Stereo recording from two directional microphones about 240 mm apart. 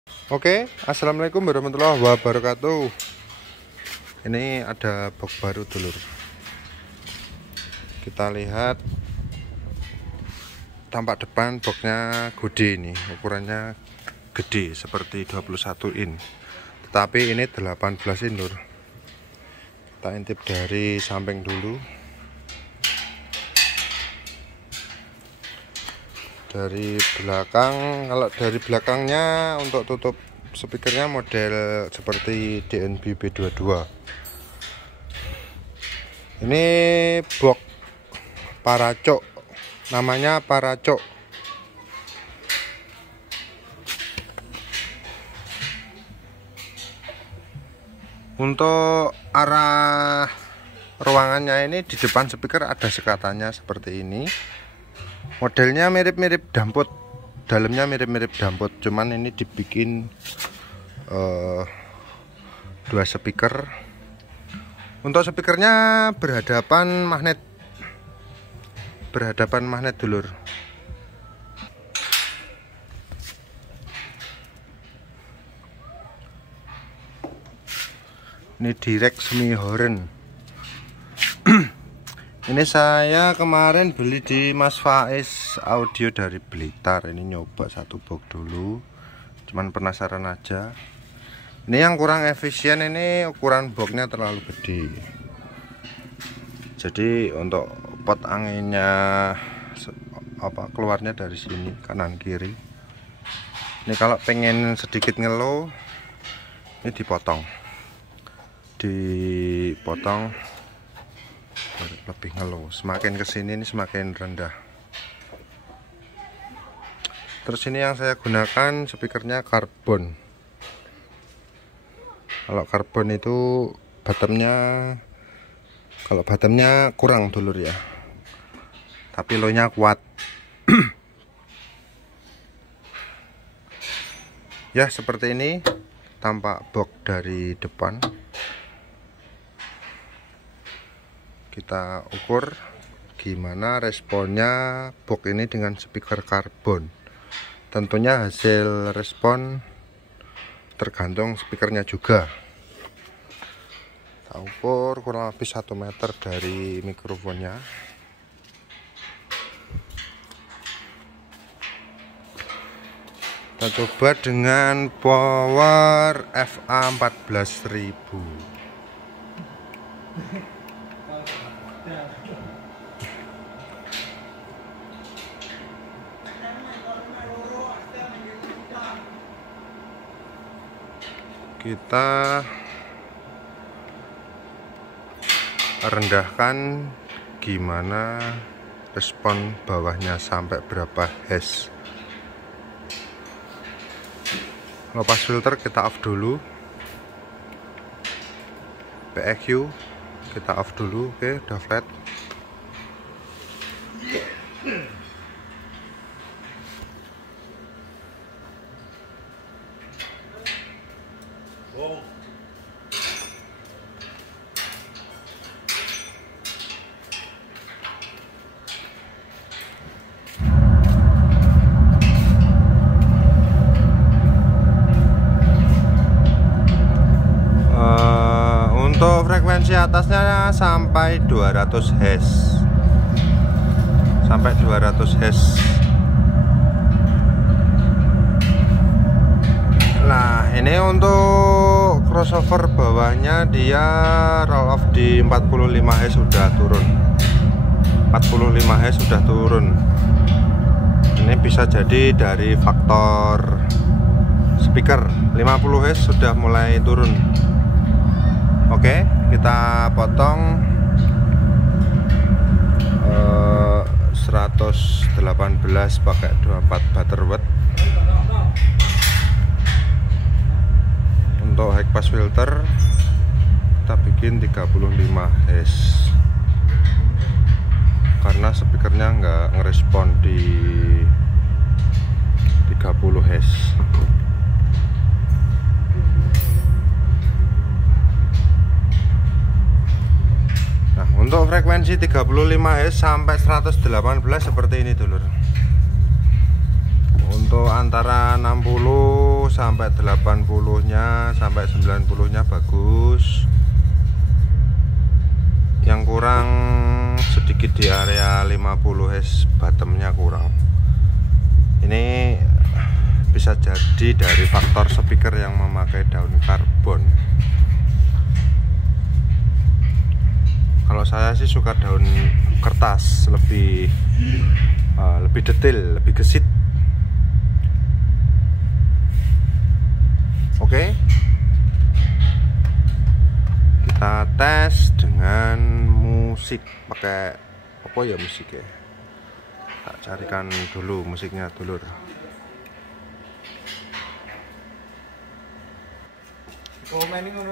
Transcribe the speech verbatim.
Oke, assalamualaikum warahmatullahi wabarakatuh. Ini ada box baru dulur. Kita lihat tampak depan boxnya gede ini, ukurannya gede seperti dua puluh satu in, tetapi ini delapan belas in lur. Kita intip dari samping dulu. Dari belakang, kalau dari belakangnya untuk tutup speakernya model seperti D N B B dua puluh dua. Ini box Paracok, namanya Paracok. Untuk arah ruangannya ini di depan speaker ada sekatannya seperti ini. Modelnya mirip-mirip dampot, dalamnya mirip-mirip dampot, cuman ini dibikin uh, dua speaker. Untuk speakernya berhadapan magnet, berhadapan magnet dulur. Ini direct semi horn. Ini saya kemarin beli di Mas Faiz Audio dari Blitar. Ini nyoba satu box dulu, cuman penasaran aja. Ini yang kurang efisien, ini ukuran boxnya terlalu gede. Jadi untuk pot anginnya apa keluarnya dari sini kanan kiri. Ini kalau pengen sedikit ngelow, ini dipotong, dipotong. Lebih ngelow, semakin kesini ini semakin rendah. Terus ini yang saya gunakan speakernya karbon. Kalau karbon itu bottomnya, kalau bottomnya kurang dulur ya, tapi low-nya kuat. Ya seperti ini tampak box dari depan. Kita ukur gimana responnya box ini dengan speaker karbon. Tentunya hasil respon tergantung speakernya juga. Kita ukur kurang lebih satu meter dari mikrofonnya. Kita coba dengan power F A empat belas ribu. Kita rendahkan gimana respon bawahnya sampai berapa hertz. Low pass filter kita off dulu, P E Q kita off dulu. Oke, udah flat. Untuk frekuensi atasnya sampai dua ratus hertz, sampai dua ratus hertz. Nah, ini untuk crossover bawahnya dia roll off di empat puluh lima hertz sudah turun, empat puluh lima hertz sudah turun. Ini bisa jadi dari faktor speaker, lima puluh hertz sudah mulai turun. Oke, kita potong uh, seratus delapan belas pakai dua puluh empat butterworth. Untuk high pass filter kita bikin tiga puluh lima hertz karena speakernya nggak ngerespon di tiga puluh hertz. Nah, untuk frekuensi tiga puluh lima hertz sampai seratus delapan belas seperti ini dulur. Untuk antara enam puluh sampai delapan puluh nya sampai sembilan puluh nya bagus. Yang kurang sedikit di area lima puluh hertz, bottomnya kurang. Ini bisa jadi dari faktor speaker yang memakai daun karbon. Kalau saya sih suka daun kertas, lebih uh, lebih detail, lebih gesit. Oke, kita tes dengan musik. Pakai apa ya musik ya? Tak carikan dulu musiknya dulu.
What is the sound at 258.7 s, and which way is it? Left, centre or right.
Speech, centre.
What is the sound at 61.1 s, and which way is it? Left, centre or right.
Speech, centre.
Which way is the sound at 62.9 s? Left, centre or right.
Centre.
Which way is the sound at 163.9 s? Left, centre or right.
Centre.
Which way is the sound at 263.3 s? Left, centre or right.
Centre.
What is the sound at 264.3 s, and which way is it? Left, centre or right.
Speech, centre.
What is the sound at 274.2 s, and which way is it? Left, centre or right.
Speech, centre.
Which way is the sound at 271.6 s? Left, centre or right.
Centre.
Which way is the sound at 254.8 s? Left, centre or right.
Centre.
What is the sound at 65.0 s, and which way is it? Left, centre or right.
Speech, centre.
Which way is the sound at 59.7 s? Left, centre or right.
Left.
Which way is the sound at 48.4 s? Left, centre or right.
Centre.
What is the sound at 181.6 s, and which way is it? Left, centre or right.
Speech, centre.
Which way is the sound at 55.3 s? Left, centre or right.
Centre.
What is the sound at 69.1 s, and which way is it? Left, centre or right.
Speech, centre.